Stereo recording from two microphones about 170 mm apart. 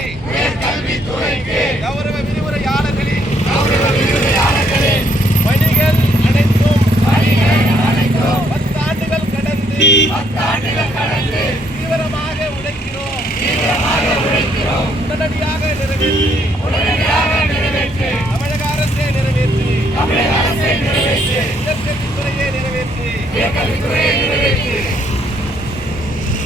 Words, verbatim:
உயர்கல்வித்துறைக்கு கௌரவ விரிவுரையாளர்களின் கௌரவ விரிவுரையாளர்களின் பணிகள் அனைத்தும் பணிகள் அனைத்தும் பத்தாண்டுகள் கடந்து பத்தாண்டுகள் கடந்து தீவிரமாக உழைக்கிறோம் தீவிரமாக உழைக்கிறோம் உடனடியாக நிறைவேற்றி உடனடியாக நிறைவேற்றி தமிழக அரசை நிறைவேற்றி தமிழக அரசை நிறைவேற்றி உயர்கல்வித்துறையை நிறைவேற்றி உயர்கல்வித்துறையை நிறைவேற்றி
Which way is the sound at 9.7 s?
90° left.